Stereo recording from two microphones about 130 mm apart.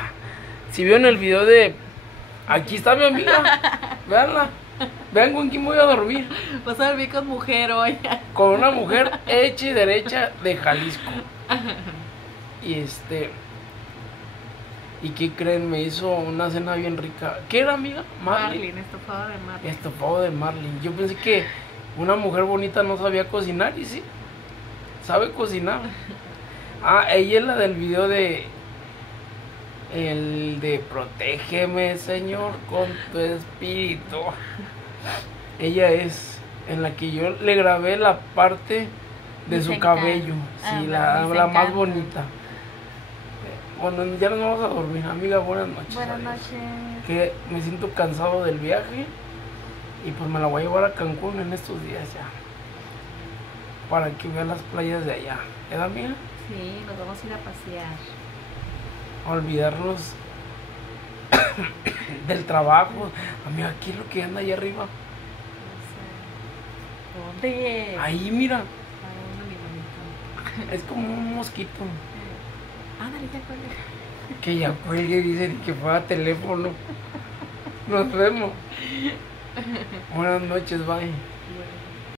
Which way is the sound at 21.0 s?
10° left (ahead or behind).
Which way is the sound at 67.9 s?
15° left (ahead or behind).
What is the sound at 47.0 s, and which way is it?
Speech, 15° left (ahead or behind).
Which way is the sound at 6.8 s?
35° right (ahead or behind).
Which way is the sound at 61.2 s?
15° left (ahead or behind).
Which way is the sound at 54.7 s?
15° left (ahead or behind).